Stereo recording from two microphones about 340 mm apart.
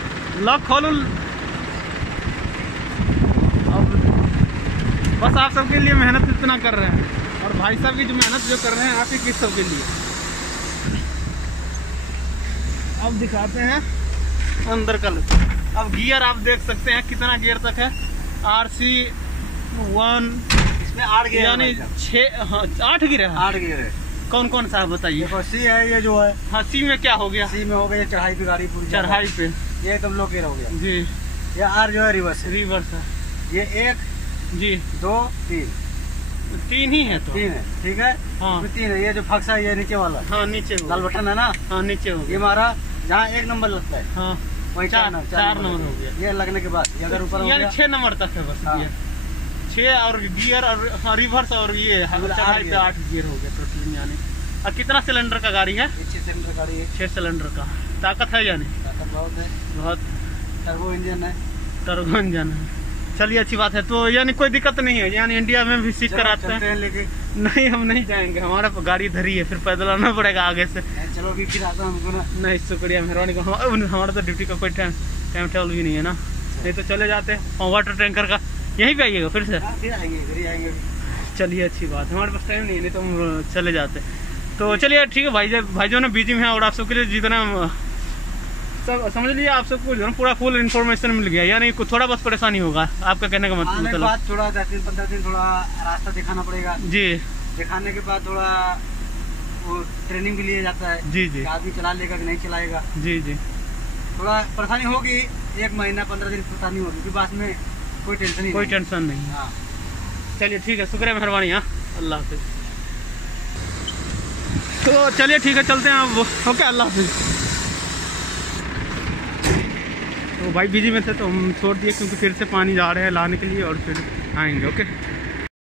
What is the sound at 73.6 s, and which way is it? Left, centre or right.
Speech, centre.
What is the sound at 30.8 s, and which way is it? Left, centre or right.
Speech, centre.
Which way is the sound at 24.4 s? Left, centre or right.
Centre.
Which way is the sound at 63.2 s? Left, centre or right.
Centre.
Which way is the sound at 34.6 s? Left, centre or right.
Centre.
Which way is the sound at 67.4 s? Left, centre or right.
Centre.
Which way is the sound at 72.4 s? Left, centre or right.
Right.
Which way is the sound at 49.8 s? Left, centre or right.
Centre.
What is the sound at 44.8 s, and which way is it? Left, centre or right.
Speech, centre.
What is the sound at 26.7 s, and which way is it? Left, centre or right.
Speech, centre.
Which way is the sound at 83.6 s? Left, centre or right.
Centre.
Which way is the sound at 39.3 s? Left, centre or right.
Centre.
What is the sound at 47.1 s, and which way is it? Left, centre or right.
Speech, centre.